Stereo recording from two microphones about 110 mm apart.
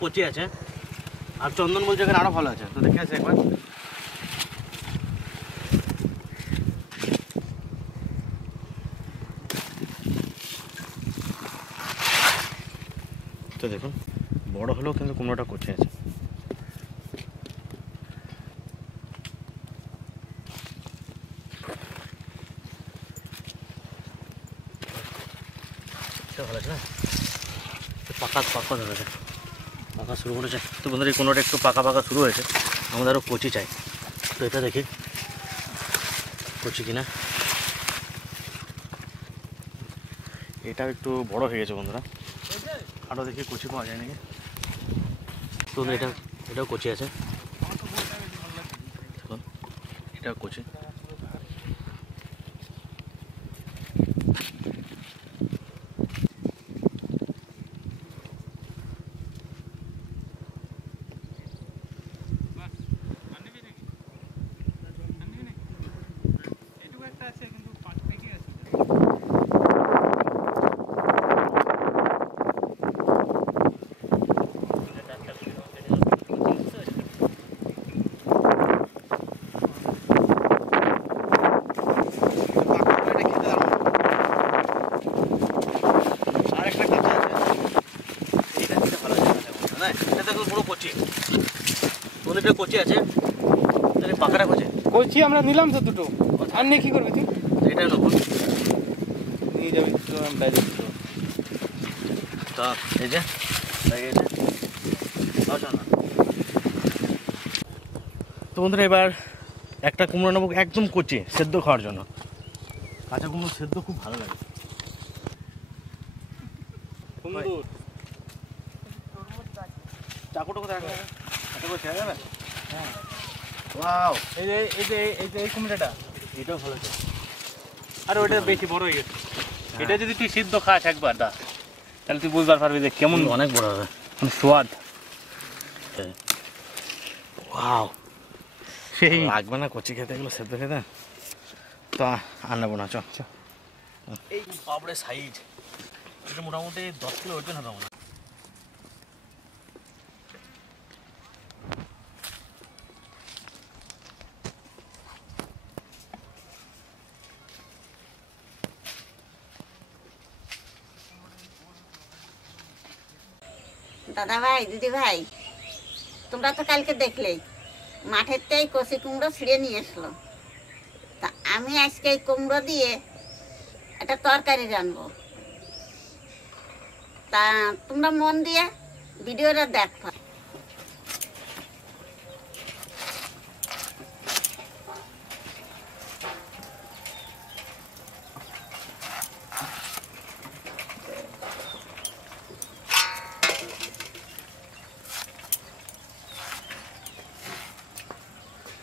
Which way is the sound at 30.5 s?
Centre (ahead or behind).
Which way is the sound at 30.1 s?
10° left (ahead or behind).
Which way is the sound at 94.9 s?
45° right (ahead or behind).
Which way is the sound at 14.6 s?
5° left (ahead or behind).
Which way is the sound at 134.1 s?
30° right (ahead or behind).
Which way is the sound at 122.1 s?
10° left (ahead or behind).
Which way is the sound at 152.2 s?
15° right (ahead or behind).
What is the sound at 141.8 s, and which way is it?
Speech, 10° left (ahead or behind).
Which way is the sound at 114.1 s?
45° right (ahead or behind).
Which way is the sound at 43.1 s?
10° left (ahead or behind).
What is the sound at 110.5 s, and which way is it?
Speech, 10° left (ahead or behind).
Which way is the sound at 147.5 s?
5° left (ahead or behind).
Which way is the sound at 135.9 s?
5° left (ahead or behind).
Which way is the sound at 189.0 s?
5° left (ahead or behind).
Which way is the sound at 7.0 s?
5° left (ahead or behind).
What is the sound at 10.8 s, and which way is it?
Boat, 5° left (ahead or behind).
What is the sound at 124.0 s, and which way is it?
Speech, 5° right (ahead or behind).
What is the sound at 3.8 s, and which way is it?
Boat, centre (ahead or behind).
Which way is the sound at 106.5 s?
35° left (ahead or behind).